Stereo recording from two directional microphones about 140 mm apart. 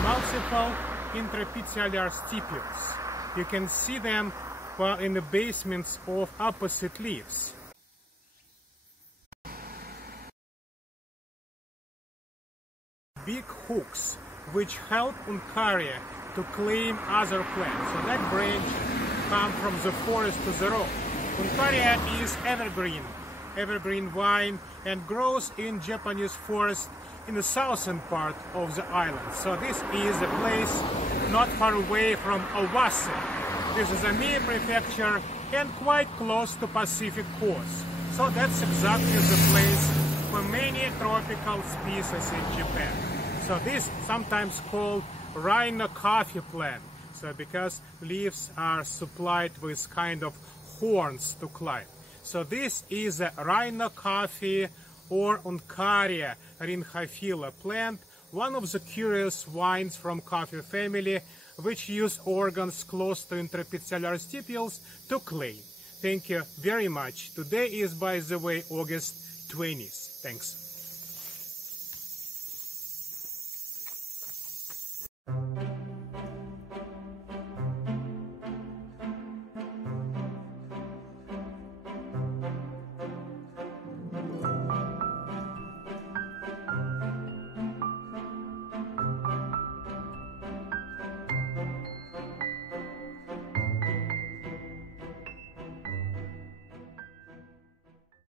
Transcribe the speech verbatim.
Multiple intraepithelial stipules. You can see them well in the basements of opposite leaves. Big hooks which help Uncaria to claim other plants. So that branch comes from the forest to the road. Uncaria is evergreen, evergreen vine, and grows in Japanese forest in the southern part of the island. So this is a place not far away from Owase. This is a Mie prefecture and quite close to Pacific coast. So that's exactly the place for many tropical species in Japan. So this is sometimes called rhino coffee plant. So because leaves are supplied with kind of horns to climb. So this is a rhino coffee or Uncaria rhynchophila plant, one of the curious vines from coffee family which use organs close to intraepithelial stipules to claim. Thank you very much. Today is, by the way, August twentieth. Thanks.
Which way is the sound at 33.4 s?
25° left (ahead or behind).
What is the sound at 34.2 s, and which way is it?
Speech, 90° left.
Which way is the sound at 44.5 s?
45° left (ahead or behind).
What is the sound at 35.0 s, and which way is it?
Speech, 5° left (ahead or behind).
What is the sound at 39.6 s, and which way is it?
Music, 5° left (ahead or behind).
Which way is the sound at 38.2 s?
5° left (ahead or behind).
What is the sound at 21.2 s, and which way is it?
Speech, 80° left.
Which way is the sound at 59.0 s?
5° left (ahead or behind).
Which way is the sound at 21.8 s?
5° left (ahead or behind).